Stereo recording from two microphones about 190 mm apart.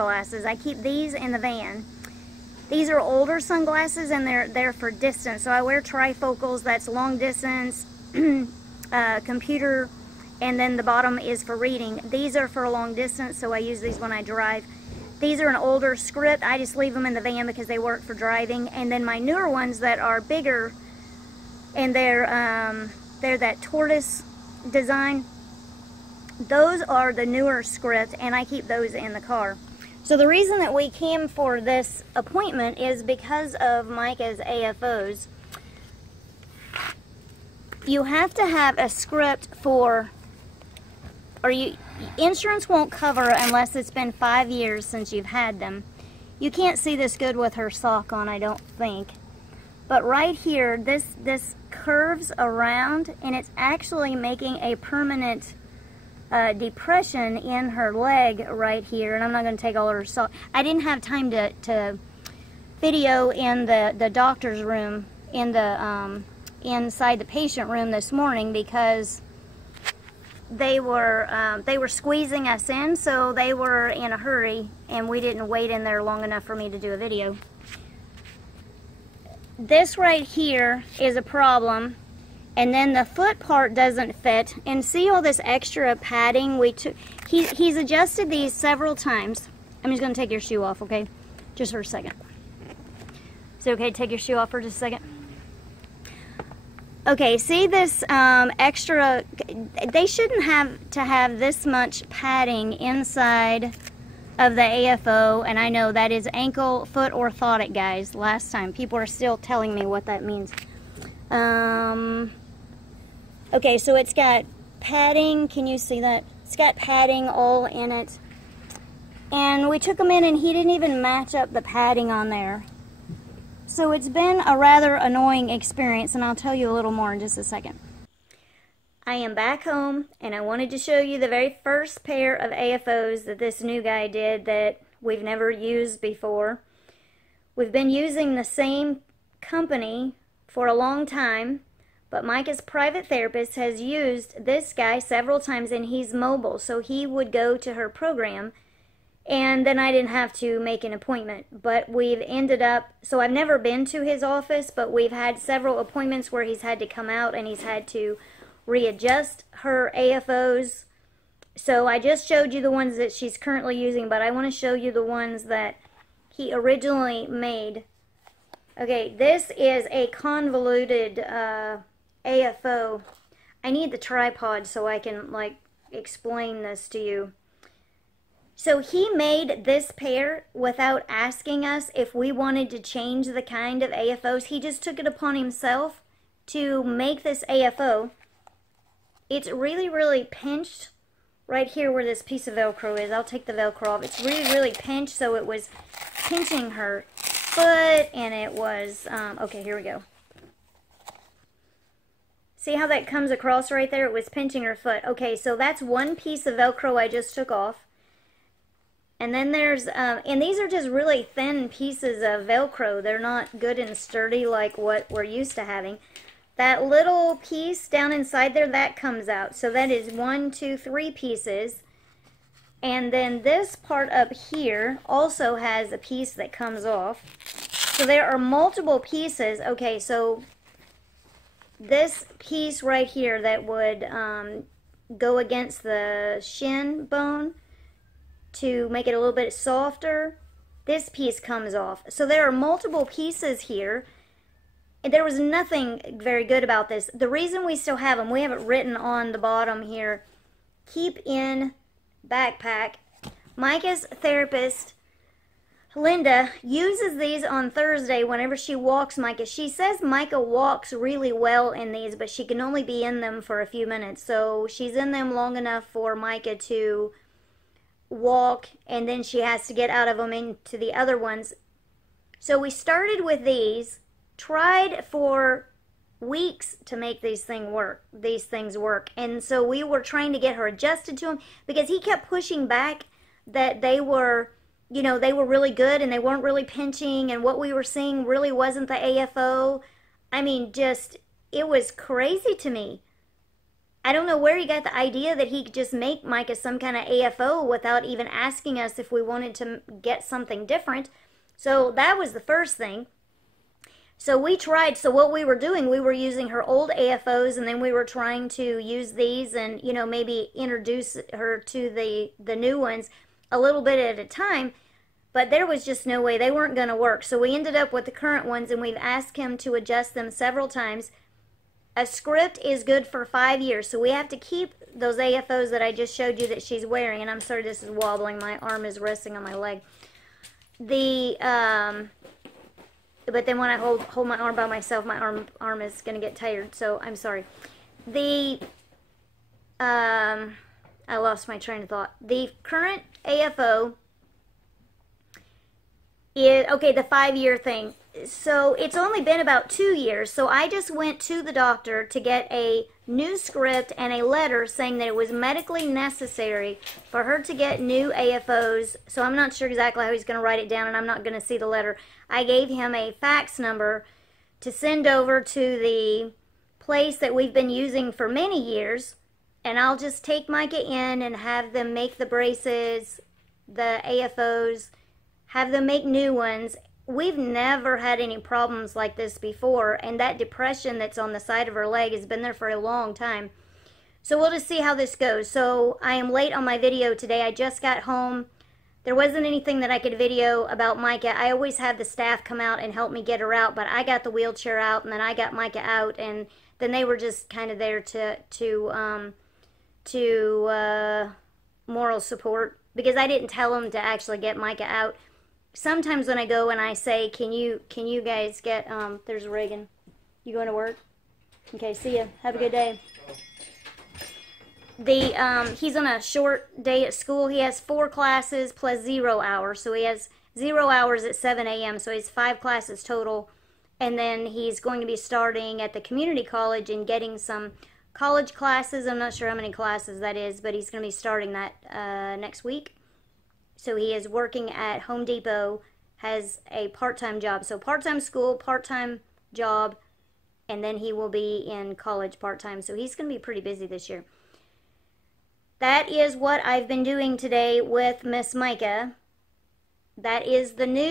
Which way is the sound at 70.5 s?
5° right (ahead or behind).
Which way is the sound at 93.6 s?
5° left (ahead or behind).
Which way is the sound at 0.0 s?
5° right (ahead or behind).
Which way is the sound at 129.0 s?
5° right (ahead or behind).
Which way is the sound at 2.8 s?
5° right (ahead or behind).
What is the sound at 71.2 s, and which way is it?
Speech, 5° right (ahead or behind).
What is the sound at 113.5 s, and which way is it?
A woman's voice, 35° right (ahead or behind).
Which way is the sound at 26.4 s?
5° right (ahead or behind).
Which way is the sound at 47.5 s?
5° right (ahead or behind).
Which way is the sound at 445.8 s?
Centre (ahead or behind).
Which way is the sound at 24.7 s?
Centre (ahead or behind).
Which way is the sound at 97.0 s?
Centre (ahead or behind).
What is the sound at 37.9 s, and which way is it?
Speech, 5° left (ahead or behind).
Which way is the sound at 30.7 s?
5° right (ahead or behind).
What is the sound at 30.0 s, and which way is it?
Speech, 35° right (ahead or behind).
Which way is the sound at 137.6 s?
5° right (ahead or behind).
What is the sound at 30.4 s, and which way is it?
Speech, 20° right (ahead or behind).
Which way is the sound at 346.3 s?
Centre (ahead or behind).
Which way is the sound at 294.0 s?
Centre (ahead or behind).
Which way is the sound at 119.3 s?
10° right (ahead or behind).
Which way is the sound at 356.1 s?
Centre (ahead or behind).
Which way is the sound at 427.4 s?
Centre (ahead or behind).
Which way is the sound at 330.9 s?
Centre (ahead or behind).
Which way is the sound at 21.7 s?
10° right (ahead or behind).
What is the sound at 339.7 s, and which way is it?
A woman's voice, centre (ahead or behind).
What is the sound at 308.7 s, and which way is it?
Speech, centre (ahead or behind).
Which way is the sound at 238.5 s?
Centre (ahead or behind).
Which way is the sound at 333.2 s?
Centre (ahead or behind).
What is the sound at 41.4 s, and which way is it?
Speech, centre (ahead or behind).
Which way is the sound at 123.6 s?
10° right (ahead or behind).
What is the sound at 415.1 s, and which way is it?
A woman's voice, centre (ahead or behind).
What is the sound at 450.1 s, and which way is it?
A woman's voice, centre (ahead or behind).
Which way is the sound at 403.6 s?
Centre (ahead or behind).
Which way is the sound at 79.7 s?
5° left (ahead or behind).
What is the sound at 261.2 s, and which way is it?
A woman's voice, centre (ahead or behind).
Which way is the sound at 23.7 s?
Centre (ahead or behind).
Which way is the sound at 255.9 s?
Centre (ahead or behind).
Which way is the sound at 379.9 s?
Centre (ahead or behind).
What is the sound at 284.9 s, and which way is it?
A woman's voice, centre (ahead or behind).